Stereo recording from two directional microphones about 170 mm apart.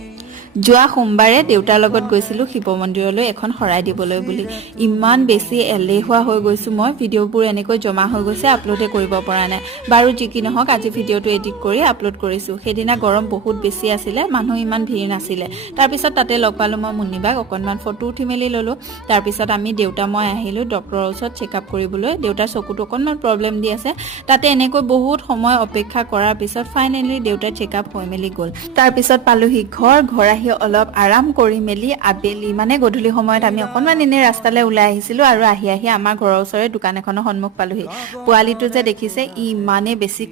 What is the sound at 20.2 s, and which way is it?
Speech, 40° right (ahead or behind).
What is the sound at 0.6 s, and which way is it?
A woman's voice, 50° right (ahead or behind).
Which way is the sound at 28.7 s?
55° right (ahead or behind).